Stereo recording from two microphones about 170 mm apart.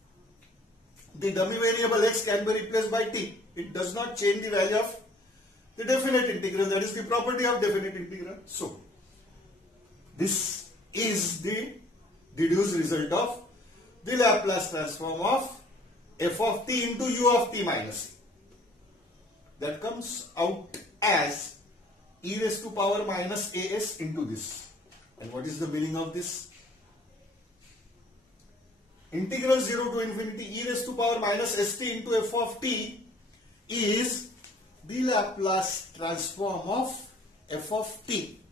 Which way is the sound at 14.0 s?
20° left (ahead or behind).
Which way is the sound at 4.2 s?
20° left (ahead or behind).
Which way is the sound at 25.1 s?
15° left (ahead or behind).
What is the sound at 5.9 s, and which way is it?
A man's voice, 15° left (ahead or behind).